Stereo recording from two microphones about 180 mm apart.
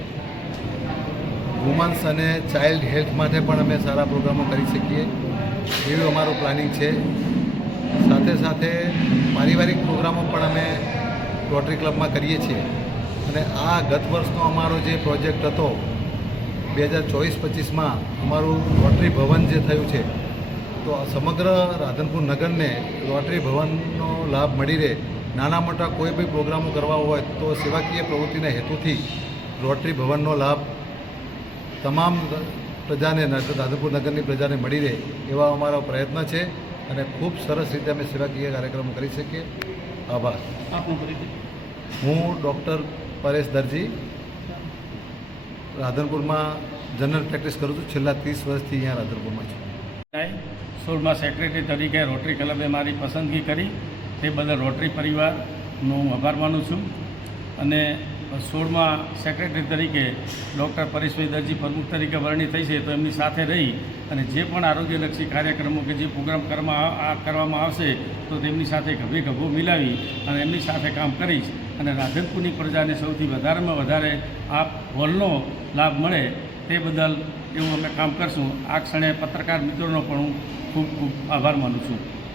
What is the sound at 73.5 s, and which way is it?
A man's voice, 20° right (ahead or behind).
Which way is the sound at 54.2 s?
15° right (ahead or behind).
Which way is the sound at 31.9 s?
5° right (ahead or behind).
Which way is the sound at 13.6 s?
Centre (ahead or behind).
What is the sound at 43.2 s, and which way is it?
A man's voice, 5° right (ahead or behind).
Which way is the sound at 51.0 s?
15° right (ahead or behind).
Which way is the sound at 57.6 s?
20° right (ahead or behind).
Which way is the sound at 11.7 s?
Centre (ahead or behind).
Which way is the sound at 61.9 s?
20° right (ahead or behind).